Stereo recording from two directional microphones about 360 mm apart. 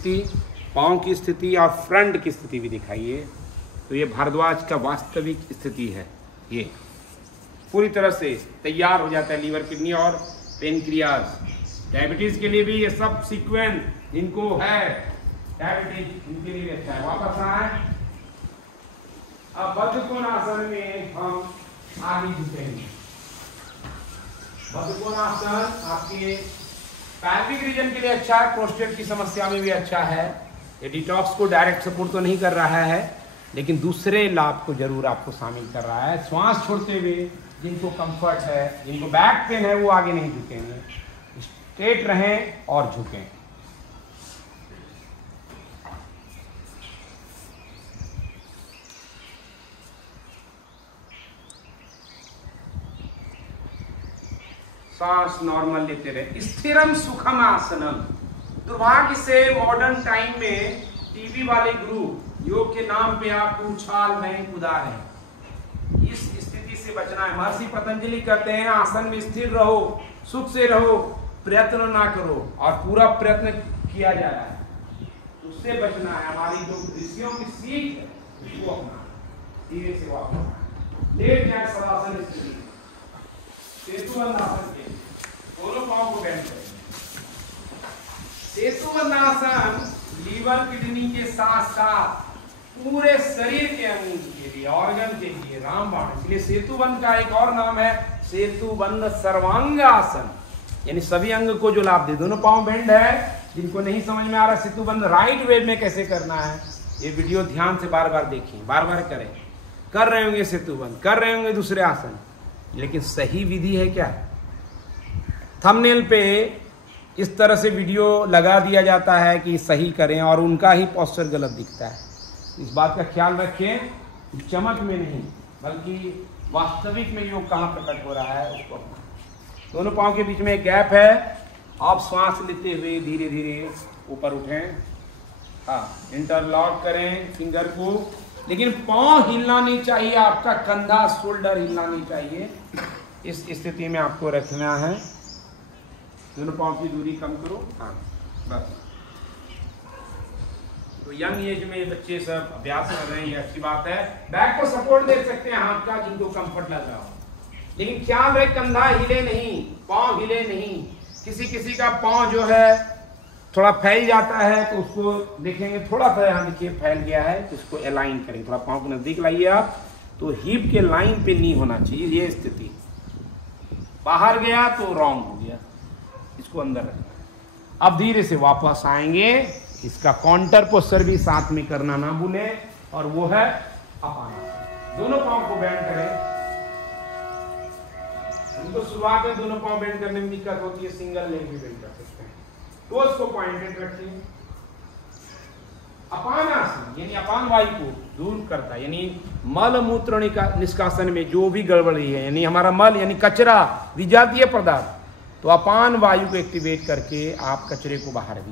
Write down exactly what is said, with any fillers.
पाँव की स्थिति और फ्रंट की स्थिति भी दिखाइए। तो ये भारद्वाज का वास्तविक स्थिति है। ये पूरी तरह से तैयार हो जाता है लीवर, किडनी और पेनक्रियाज। डायबिटीज के लिए भी ये सब सीक्वेंस जिनको है डायबिटीज उनके लिए अच्छा है। वापस आए, अब बद्धकोणासन में हम आगे झुकेंगे। बद्धकोणासन आपके पैल्विक रीजन के लिए अच्छा है, प्रोस्टेट की समस्या में भी अच्छा है। ये डिटॉक्स को डायरेक्ट सपोर्ट तो नहीं कर रहा है, लेकिन दूसरे लाभ को जरूर आपको शामिल कर रहा है। श्वास छोड़ते हुए जिनको कंफर्ट है, जिनको बैक पेन है, वो आगे नहीं झुकेंगे, स्ट्रेट रहें और झुकें। सांस नॉर्मल लेते रहे। स्थिरम सुखम आसनम। दुर्भाग्य से मॉडर्न टाइम में टीवी वाले ग्रुप योग के नाम पे आपको उछाल नहीं कूदा है। इस स्थिति से बचना है। महर्षि पतंजलि कहते हैं आसन में स्थिर रहो, सुख से रहो, प्रयत्न ना करो, और पूरा प्रयत्न किया जा रहा है, उससे बचना है। हमारी जो ऋषियों की सीख है उसको अपना धीरे से वापस लेट जाए शवासन स्थिति, सेतुबंधासन के दोनों पांव को बेंड करें। सेतुबंधासन लीवर किडनी के साथ साथ पूरे शरीर के अंग के लिए, ऑर्गन के लिए रामबाण। इसलिए सेतुबंध का एक और नाम है सेतुबंध सर्वांगासन, यानी सभी अंग को जो लाभ दे। दोनों पांव बेंड है। जिनको नहीं समझ में आ रहा सेतुबंध राइट वे में कैसे करना है, ये वीडियो ध्यान से बार बार देखिए, बार बार करें। कर रहे होंगे सेतुबंध, कर रहे होंगे दूसरे आसन, लेकिन सही विधि है क्या? थंबनेल पे इस तरह से वीडियो लगा दिया जाता है कि सही करें, और उनका ही पोस्चर गलत दिखता है। इस बात का ख्याल रखें, चमक में नहीं बल्कि वास्तविक में योग कहाँ प्रकट हो रहा है उसको अपना। दोनों पांव के बीच में एक गैप है। आप श्वास लेते हुए धीरे धीरे ऊपर उठें, हाँ इंटरलॉक करें फिंगर को, लेकिन पांव हिलना नहीं चाहिए, आपका कंधा शोल्डर हिलना नहीं चाहिए। इस स्थिति में आपको रखना है। दोनों पांव की दूरी कम करो, हाँ बस। तो यंग एज में बच्चे सब अभ्यास कर रहे हैं, ये अच्छी बात है। बैक को सपोर्ट दे सकते हैं हाथ का, जिनको कंफर्ट लग रहा हो, लेकिन ख्याल रहे कंधा हिले नहीं, पांव हिले नहीं। किसी किसी का पांव जो है थोड़ा फैल जाता है, तो उसको देखेंगे थोड़ा सा यहाँ देखिए फैल गया है, तो उसको अलाइन करें। थोड़ा पांव को नजदीक लाइए आप, तो हिप के लाइन पे नी होना चाहिए। ये स्थिति बाहर गया तो रॉन्ग हो गया, इसको अंदर रखना। अब धीरे से वापस आएंगे। इसका काउंटर पोस्चर भी साथ में करना ना भूले, और वो है अपानासन। दोनों पांव को बेंड करें। उनको शुरुआत में दोनों पांव बेंड करने में दिक्कत होती है, सिंगल लेग भी बेंड कर सकते हैं। टोस को पॉइंटेड रखिए। अपानासन यानी अपान वायु को दूर करता है, यानी मल मूत्र निष्कासन में जो भी गड़बड़ी है, यानी हमारा मल यानी कचरा, विजातीय पदार्थ, तो अपान वायु को एक्टिवेट करके आप कचरे को बाहर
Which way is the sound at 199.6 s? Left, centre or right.
Centre.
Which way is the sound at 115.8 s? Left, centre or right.
Centre.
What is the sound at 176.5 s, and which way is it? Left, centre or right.
A man's voice, centre.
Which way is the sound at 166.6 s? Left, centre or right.
Centre.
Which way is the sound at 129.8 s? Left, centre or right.
Centre.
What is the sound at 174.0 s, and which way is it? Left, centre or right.
Speech, centre.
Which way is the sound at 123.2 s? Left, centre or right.
Centre.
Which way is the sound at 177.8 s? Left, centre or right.
Centre.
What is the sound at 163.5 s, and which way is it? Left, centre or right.
A man's voice, centre.